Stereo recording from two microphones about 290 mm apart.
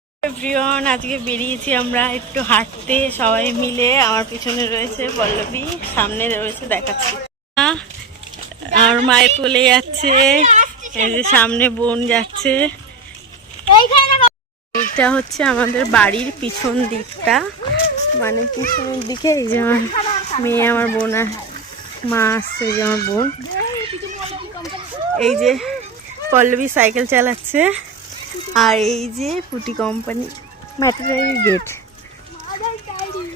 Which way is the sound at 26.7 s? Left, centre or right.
Centre.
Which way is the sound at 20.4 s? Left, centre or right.
Centre.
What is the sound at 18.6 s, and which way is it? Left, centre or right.
A child's voice, left.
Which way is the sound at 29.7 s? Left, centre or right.
Centre.